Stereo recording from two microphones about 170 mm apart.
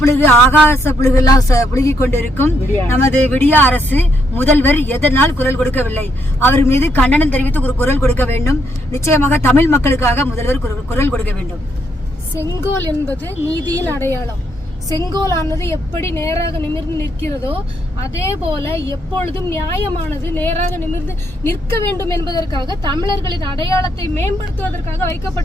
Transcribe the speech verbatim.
புழுகு ஆகாச புழுகெல்லாம் புழுகி கொண்டிருக்கும் நமது விடிய அரசு முதல்வர் எதனால் குரல் கொடுக்கவில்லை? அவர் மீது கண்டனம் தெரிவித்து குரல் கொடுக்க வேண்டும். நிச்சயமாக தமிழ் மக்களுக்காக முதல்வர் குரல் கொடுக்க வேண்டும். செங்கோல் என்பது நீதியின் அடையாளம். செங்கோலானது எப்படி நேராக நிமிர்ந்து நிற்கிறதோ அதே போல எப்பொழுதும் நியாயமானது நேராக நிமிர்ந்து நிற்க வேண்டும் என்பதற்காக தமிழர்களின் அடையாளத்தை மேம்படுத்துவதற்காக வைக்கப்பட்ட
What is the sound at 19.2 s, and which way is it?
Speech, 15° left (ahead or behind).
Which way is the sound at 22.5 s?
25° right (ahead or behind).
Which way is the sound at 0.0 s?
15° left (ahead or behind).